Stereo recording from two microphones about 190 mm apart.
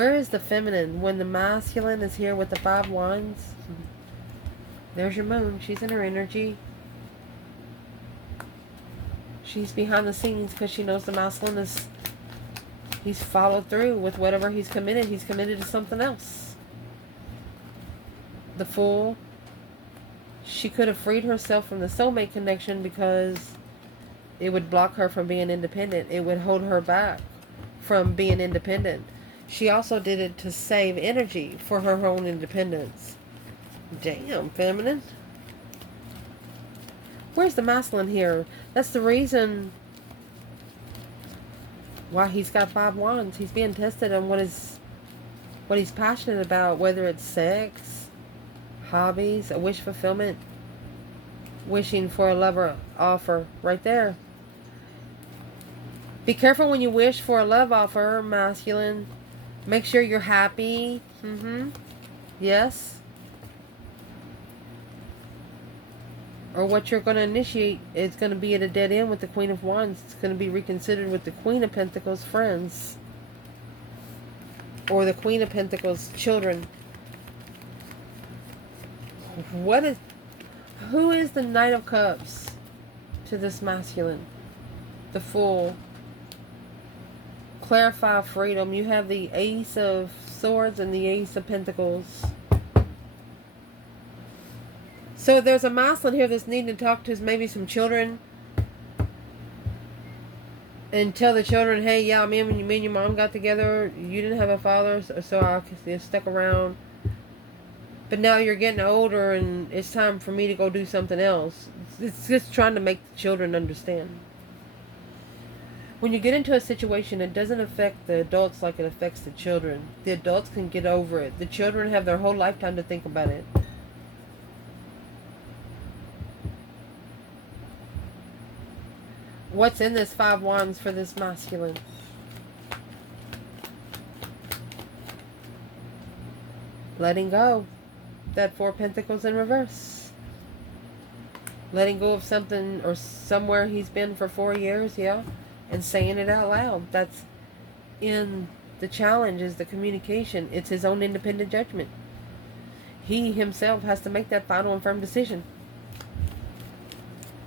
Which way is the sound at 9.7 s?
70° right (ahead or behind).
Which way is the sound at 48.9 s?
65° right (ahead or behind).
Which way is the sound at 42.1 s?
65° right (ahead or behind).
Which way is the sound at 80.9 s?
65° right (ahead or behind).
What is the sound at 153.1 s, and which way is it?
A woman's voice, 65° right (ahead or behind).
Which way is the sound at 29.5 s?
55° right (ahead or behind).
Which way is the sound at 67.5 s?
65° right (ahead or behind).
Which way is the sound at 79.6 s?
50° right (ahead or behind).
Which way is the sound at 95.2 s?
45° right (ahead or behind).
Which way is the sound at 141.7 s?
65° right (ahead or behind).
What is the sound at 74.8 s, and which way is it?
Speech, 50° right (ahead or behind).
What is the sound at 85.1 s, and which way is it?
Speech, 65° right (ahead or behind).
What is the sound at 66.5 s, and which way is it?
Speech, 65° right (ahead or behind).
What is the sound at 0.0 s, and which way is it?
A woman's voice, 65° right (ahead or behind).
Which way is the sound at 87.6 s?
65° right (ahead or behind).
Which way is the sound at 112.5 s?
60° right (ahead or behind).